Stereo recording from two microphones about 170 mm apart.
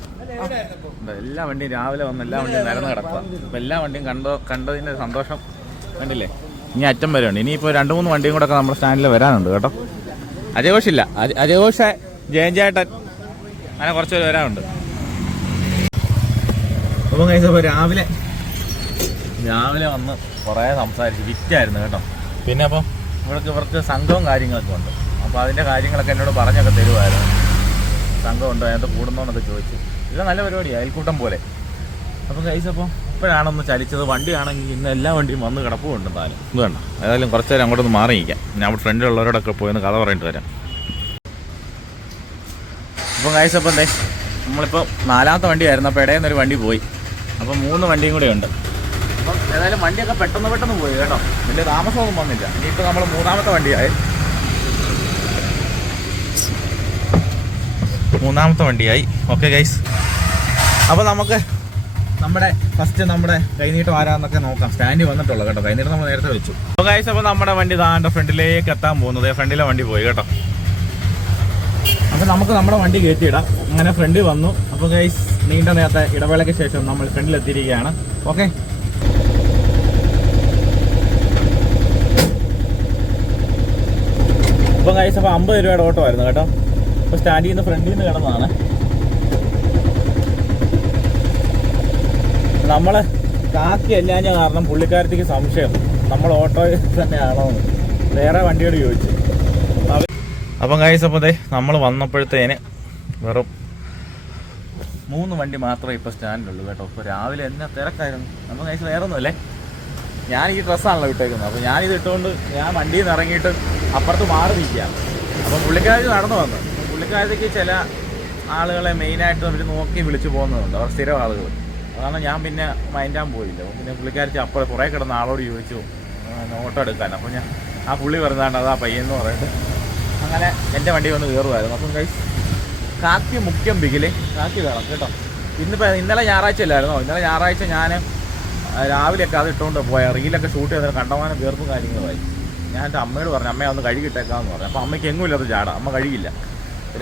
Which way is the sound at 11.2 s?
25° right (ahead or behind).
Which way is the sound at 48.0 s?
35° right (ahead or behind).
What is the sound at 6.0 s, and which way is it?
Speech, 40° right (ahead or behind).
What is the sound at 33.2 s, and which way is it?
Speech, 20° right (ahead or behind).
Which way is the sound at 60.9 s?
15° right (ahead or behind).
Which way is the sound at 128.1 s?
10° right (ahead or behind).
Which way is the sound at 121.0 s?
10° right (ahead or behind).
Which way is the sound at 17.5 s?
10° right (ahead or behind).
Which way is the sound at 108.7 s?
10° right (ahead or behind).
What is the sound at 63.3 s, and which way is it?
Speech, 15° right (ahead or behind).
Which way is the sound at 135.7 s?
10° right (ahead or behind).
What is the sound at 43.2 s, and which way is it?
Speech, 15° right (ahead or behind).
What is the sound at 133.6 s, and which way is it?
Speech, 15° right (ahead or behind).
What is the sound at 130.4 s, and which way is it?
Speech, 10° right (ahead or behind).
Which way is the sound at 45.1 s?
15° right (ahead or behind).